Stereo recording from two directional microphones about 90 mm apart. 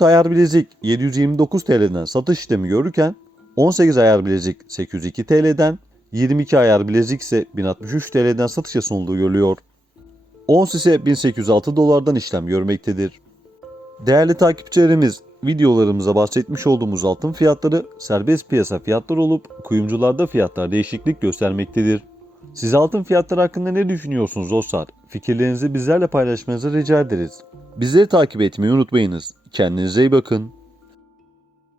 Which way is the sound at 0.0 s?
45° right (ahead or behind).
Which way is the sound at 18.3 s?
30° right (ahead or behind).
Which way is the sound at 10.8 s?
55° right (ahead or behind).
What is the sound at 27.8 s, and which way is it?
Speech, 60° right (ahead or behind).